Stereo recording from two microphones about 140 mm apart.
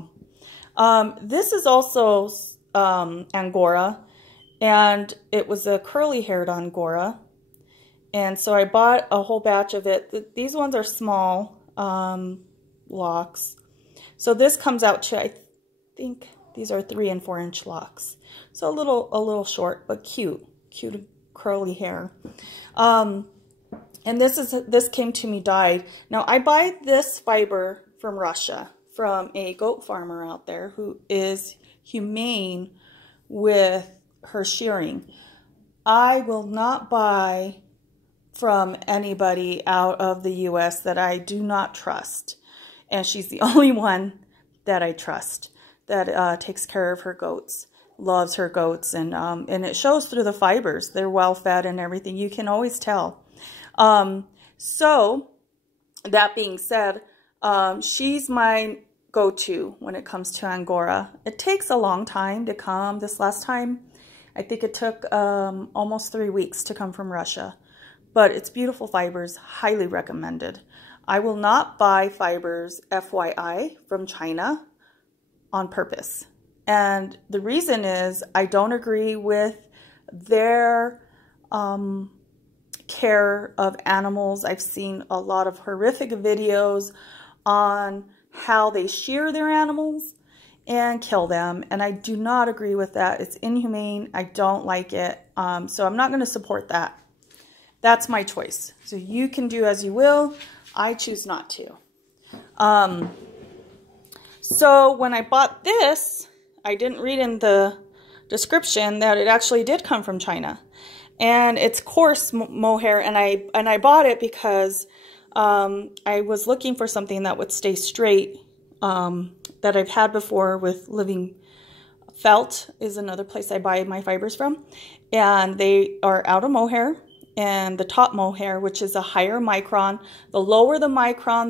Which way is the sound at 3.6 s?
35° right (ahead or behind).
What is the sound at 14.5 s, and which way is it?
Speech, 35° right (ahead or behind).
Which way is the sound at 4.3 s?
30° right (ahead or behind).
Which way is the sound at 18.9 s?
15° left (ahead or behind).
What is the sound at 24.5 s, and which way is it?
A woman's voice, 20° left (ahead or behind).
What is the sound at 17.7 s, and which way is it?
Speech, 35° right (ahead or behind).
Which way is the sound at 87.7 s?
20° left (ahead or behind).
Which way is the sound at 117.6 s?
45° right (ahead or behind).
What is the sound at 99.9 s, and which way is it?
Speech, 25° left (ahead or behind).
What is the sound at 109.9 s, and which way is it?
Speech, 55° right (ahead or behind).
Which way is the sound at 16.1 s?
35° right (ahead or behind).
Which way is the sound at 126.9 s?
45° right (ahead or behind).